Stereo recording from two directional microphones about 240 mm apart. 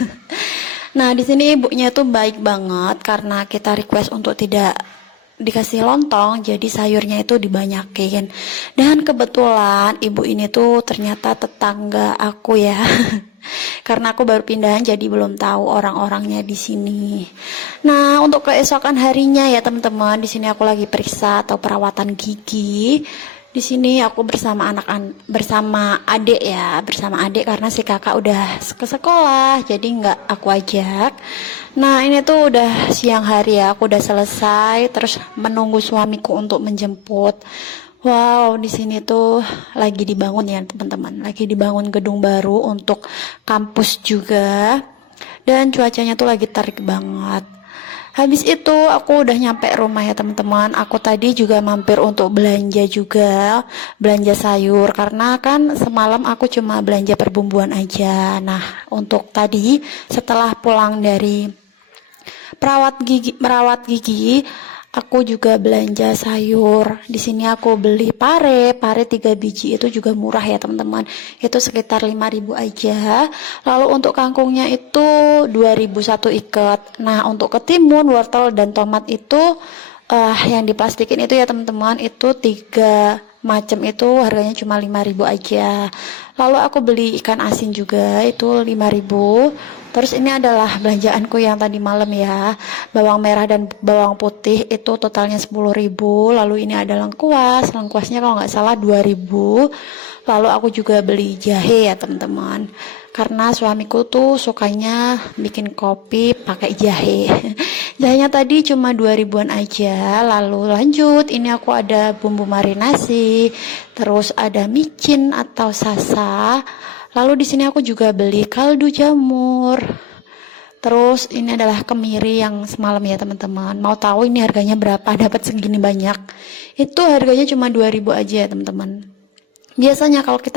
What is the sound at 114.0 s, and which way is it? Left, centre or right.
Speech, left.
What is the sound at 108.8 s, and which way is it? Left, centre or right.
Speech, left.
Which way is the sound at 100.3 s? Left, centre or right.
Left.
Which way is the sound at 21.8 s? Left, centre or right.
Left.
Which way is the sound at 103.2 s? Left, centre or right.
Left.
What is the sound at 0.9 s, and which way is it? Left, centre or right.
Speech, left.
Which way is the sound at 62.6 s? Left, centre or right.
Left.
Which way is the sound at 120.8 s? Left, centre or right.
Left.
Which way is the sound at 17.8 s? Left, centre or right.
Left.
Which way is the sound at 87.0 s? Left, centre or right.
Left.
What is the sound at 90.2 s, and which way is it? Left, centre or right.
A woman's voice, left.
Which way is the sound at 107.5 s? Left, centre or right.
Left.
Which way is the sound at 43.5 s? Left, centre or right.
Left.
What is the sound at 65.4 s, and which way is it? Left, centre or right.
A woman's voice, left.